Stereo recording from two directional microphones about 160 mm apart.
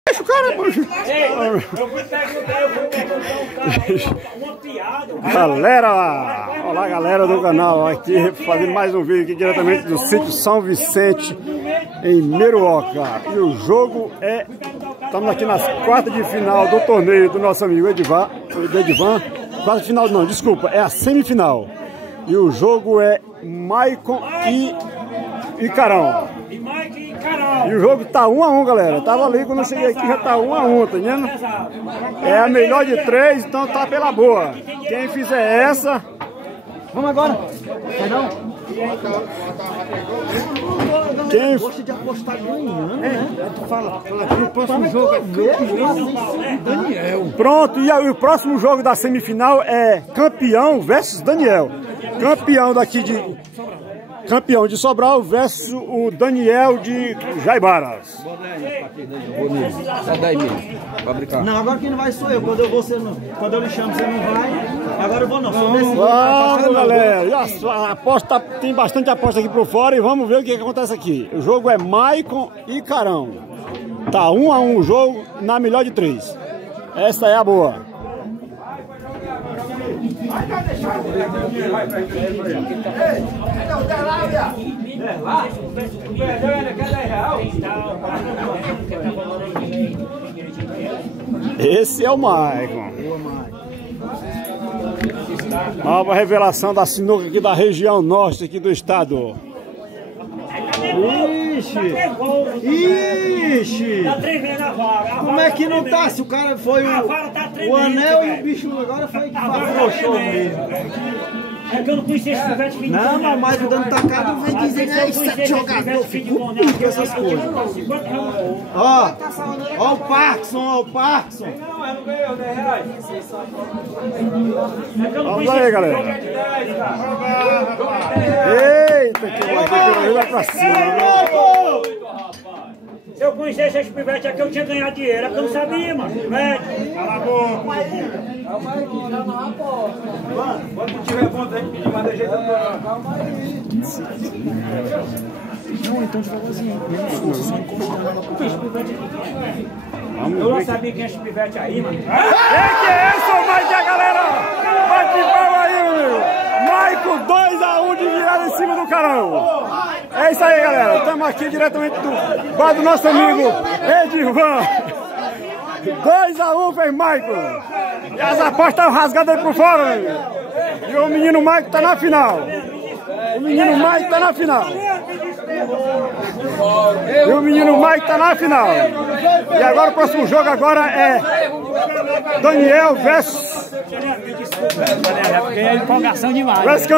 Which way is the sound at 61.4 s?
45° left (ahead or behind).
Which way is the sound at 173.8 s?
30° right (ahead or behind).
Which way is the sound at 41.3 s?
40° right (ahead or behind).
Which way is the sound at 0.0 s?
5° right (ahead or behind).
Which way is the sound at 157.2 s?
50° right (ahead or behind).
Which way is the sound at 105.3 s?
50° left (ahead or behind).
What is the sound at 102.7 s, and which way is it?
Speech, 50° left (ahead or behind).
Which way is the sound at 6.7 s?
10° right (ahead or behind).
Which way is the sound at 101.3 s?
50° left (ahead or behind).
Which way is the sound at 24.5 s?
35° right (ahead or behind).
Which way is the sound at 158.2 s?
20° right (ahead or behind).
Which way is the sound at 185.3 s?
90° right.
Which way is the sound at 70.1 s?
45° right (ahead or behind).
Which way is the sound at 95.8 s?
5° right (ahead or behind).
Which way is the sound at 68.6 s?
50° right (ahead or behind).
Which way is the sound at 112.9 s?
50° left (ahead or behind).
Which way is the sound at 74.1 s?
45° right (ahead or behind).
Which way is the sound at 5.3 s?
5° left (ahead or behind).